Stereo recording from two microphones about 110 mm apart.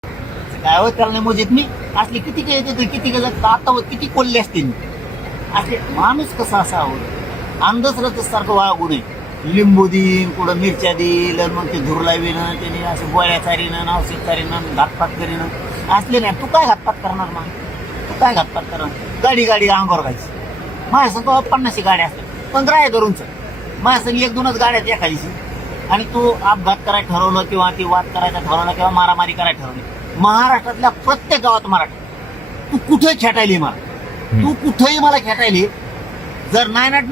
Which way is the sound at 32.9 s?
5° left (ahead or behind).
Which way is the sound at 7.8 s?
10° left (ahead or behind).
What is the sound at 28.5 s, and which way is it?
Speech, 30° right (ahead or behind).